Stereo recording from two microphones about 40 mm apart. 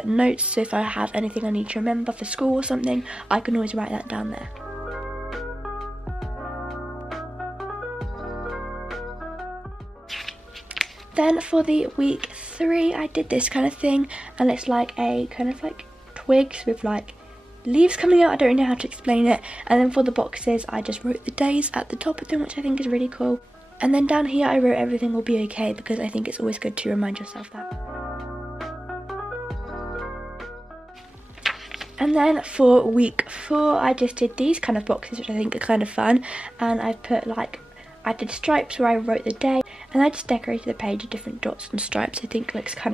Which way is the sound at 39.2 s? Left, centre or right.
Right.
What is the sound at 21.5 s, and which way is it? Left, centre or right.
Speech, right.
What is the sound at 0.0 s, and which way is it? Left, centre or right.
Speech, right.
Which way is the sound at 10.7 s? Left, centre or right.
Right.